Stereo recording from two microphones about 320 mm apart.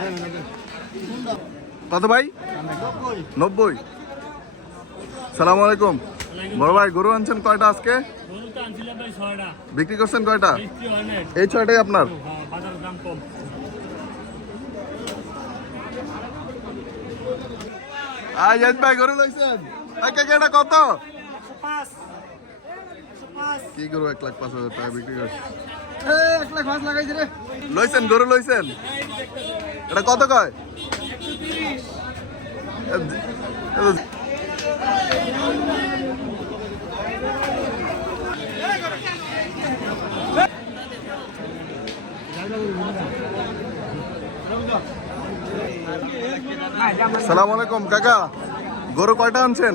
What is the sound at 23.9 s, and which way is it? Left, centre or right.
Speech, left.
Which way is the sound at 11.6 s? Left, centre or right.
Centre.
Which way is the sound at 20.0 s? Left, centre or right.
Centre.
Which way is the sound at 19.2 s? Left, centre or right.
Centre.